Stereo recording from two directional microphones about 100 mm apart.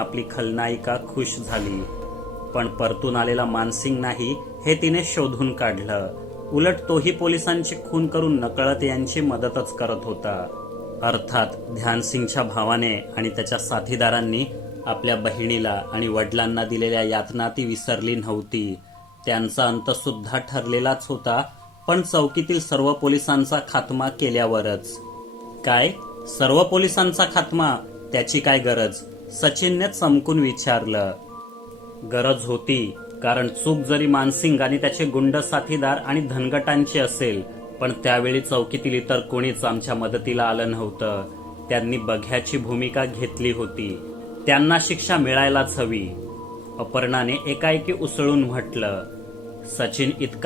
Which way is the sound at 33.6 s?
15° left (ahead or behind).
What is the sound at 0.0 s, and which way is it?
Speech, 25° left (ahead or behind).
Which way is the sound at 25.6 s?
45° left (ahead or behind).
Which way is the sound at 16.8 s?
45° left (ahead or behind).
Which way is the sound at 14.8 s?
45° left (ahead or behind).